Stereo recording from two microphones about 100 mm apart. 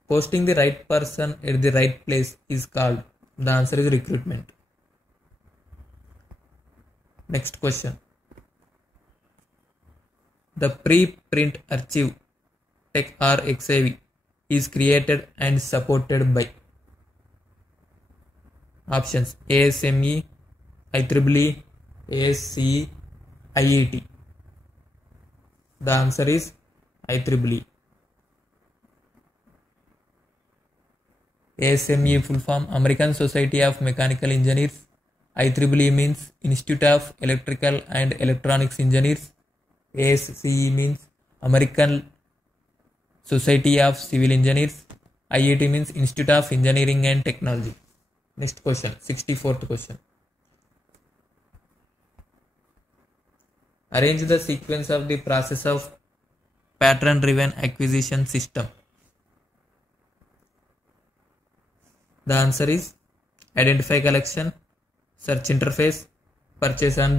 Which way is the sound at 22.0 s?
40° left (ahead or behind).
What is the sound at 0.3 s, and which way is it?
Speech, 25° left (ahead or behind).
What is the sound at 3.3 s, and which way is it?
Speech, 25° left (ahead or behind).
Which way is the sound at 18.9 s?
5° left (ahead or behind).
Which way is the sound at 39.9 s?
25° left (ahead or behind).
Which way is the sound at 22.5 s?
45° left (ahead or behind).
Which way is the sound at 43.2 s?
5° left (ahead or behind).